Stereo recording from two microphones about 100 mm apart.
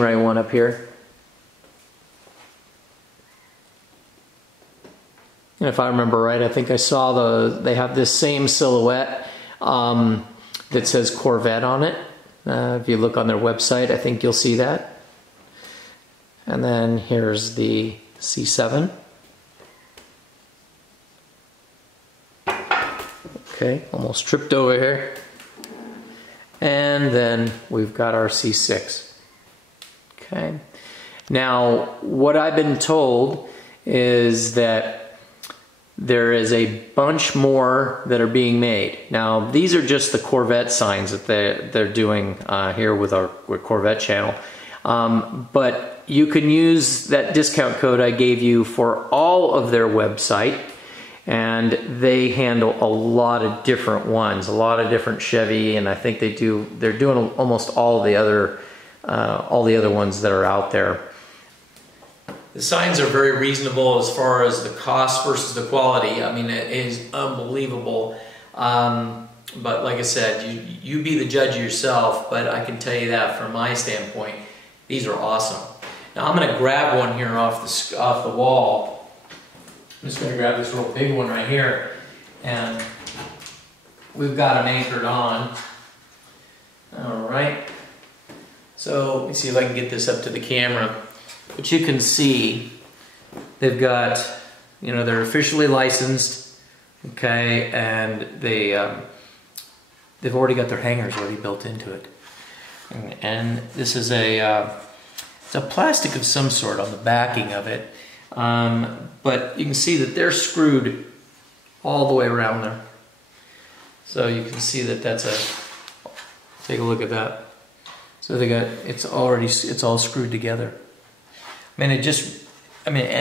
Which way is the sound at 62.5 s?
Centre (ahead or behind).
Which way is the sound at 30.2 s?
20° left (ahead or behind).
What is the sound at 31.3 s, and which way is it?
Speech, 15° left (ahead or behind).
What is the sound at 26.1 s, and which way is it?
Speech, 40° left (ahead or behind).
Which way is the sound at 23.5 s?
40° left (ahead or behind).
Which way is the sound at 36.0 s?
15° left (ahead or behind).